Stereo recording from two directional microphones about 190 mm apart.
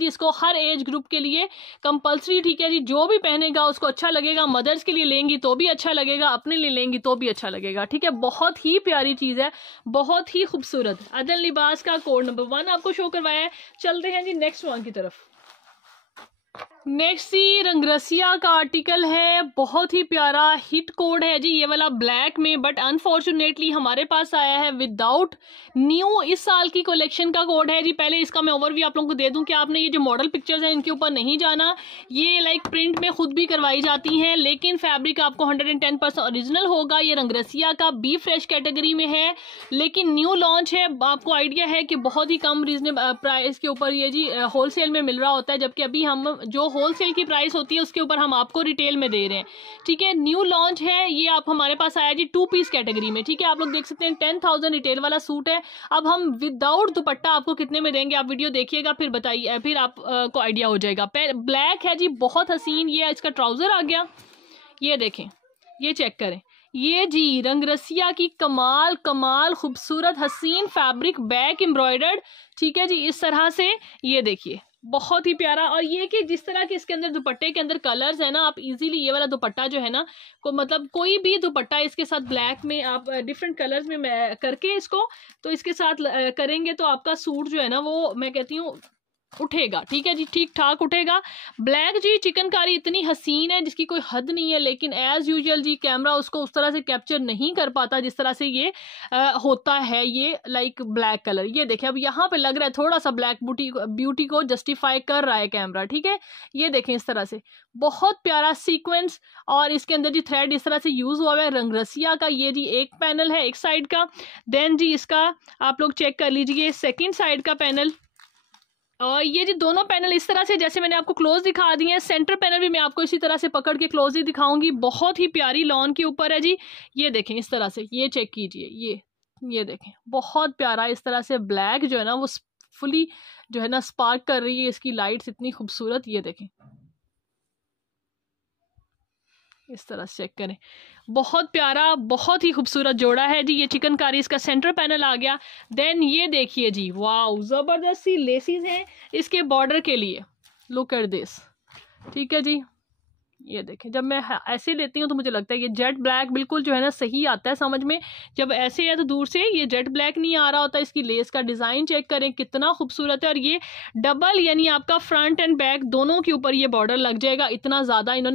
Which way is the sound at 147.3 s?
45° left (ahead or behind).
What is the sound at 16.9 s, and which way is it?
Speech, 25° left (ahead or behind).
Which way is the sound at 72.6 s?
15° left (ahead or behind).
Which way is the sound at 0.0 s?
20° left (ahead or behind).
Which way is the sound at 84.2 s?
45° left (ahead or behind).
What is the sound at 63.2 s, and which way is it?
A woman's voice, 30° left (ahead or behind).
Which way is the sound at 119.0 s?
40° left (ahead or behind).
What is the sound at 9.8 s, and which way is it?
A woman's voice, 40° left (ahead or behind).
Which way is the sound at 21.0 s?
25° left (ahead or behind).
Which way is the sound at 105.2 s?
15° left (ahead or behind).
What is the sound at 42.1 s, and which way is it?
A woman's voice, 25° left (ahead or behind).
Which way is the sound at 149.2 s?
40° left (ahead or behind).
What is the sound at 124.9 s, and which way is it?
A woman's voice, 35° left (ahead or behind).